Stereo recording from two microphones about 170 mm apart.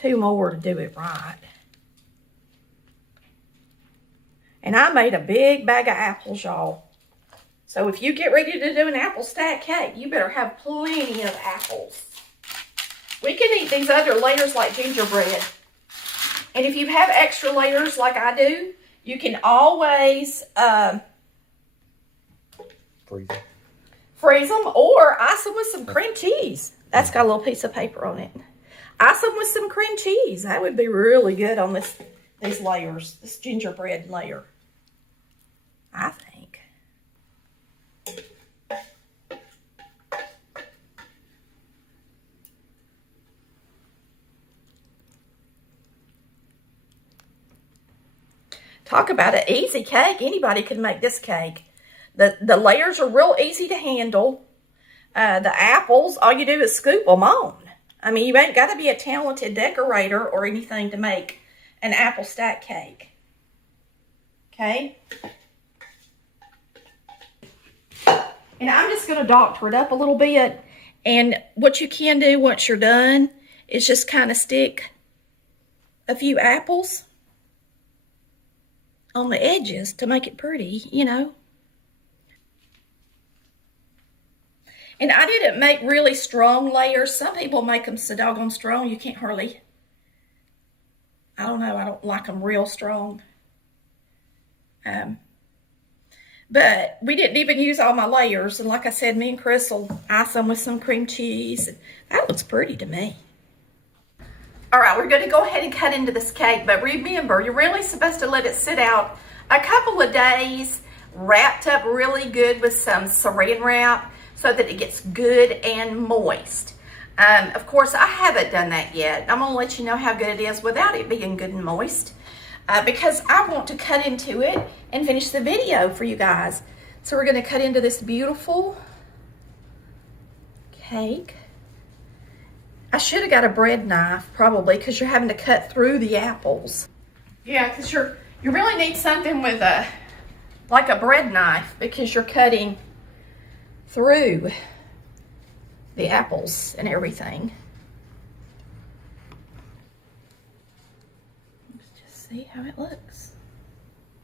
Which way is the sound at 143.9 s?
55° left (ahead or behind).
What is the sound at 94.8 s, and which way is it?
Speech, 90° left.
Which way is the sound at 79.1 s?
90° left.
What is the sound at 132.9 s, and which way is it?
A woman's voice, 55° left (ahead or behind).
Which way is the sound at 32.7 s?
5° left (ahead or behind).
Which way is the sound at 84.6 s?
80° left.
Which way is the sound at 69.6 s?
45° left (ahead or behind).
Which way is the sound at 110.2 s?
10° left (ahead or behind).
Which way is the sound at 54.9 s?
Centre (ahead or behind).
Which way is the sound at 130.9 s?
60° left (ahead or behind).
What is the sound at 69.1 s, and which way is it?
Speech, 55° left (ahead or behind).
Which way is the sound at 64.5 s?
Centre (ahead or behind).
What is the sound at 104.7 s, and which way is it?
A woman's voice, 10° left (ahead or behind).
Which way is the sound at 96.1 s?
90° left.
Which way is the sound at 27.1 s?
Centre (ahead or behind).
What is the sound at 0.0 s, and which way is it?
Speech, 15° right (ahead or behind).